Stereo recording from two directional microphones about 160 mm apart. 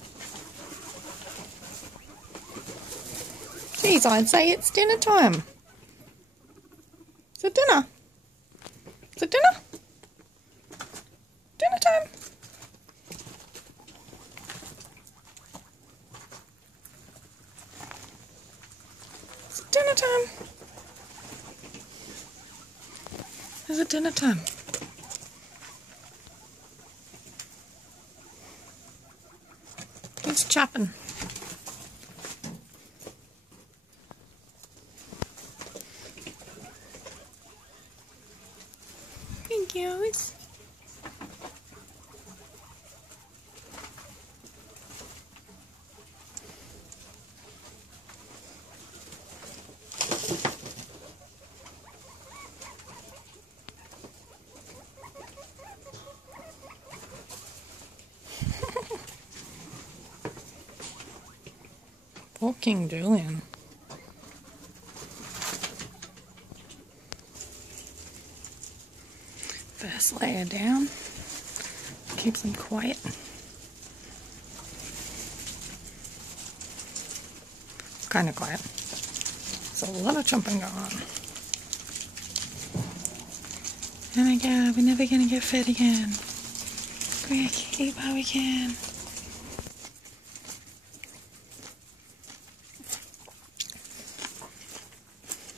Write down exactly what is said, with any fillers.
Geez, I'd say it's dinner time. Is it dinner? Is it dinner? Dinner time. Is it dinner time? Is it dinner time? It's chopping. Thank you. Poor King Julian. First layer down. Keeps him quiet. Kind of quiet. There's a lot of chomping going on. Oh my god, we're never gonna get fed again. Quick, eat while we can.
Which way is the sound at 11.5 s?
5° right (ahead or behind).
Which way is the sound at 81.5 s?
10° right (ahead or behind).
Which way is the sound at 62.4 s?
5° right (ahead or behind).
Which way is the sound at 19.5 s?
15° right (ahead or behind).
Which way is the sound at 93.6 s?
25° right (ahead or behind).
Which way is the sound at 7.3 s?
20° right (ahead or behind).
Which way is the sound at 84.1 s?
5° right (ahead or behind).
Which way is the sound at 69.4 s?
10° right (ahead or behind).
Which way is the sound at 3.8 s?
15° right (ahead or behind).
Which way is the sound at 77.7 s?
10° right (ahead or behind).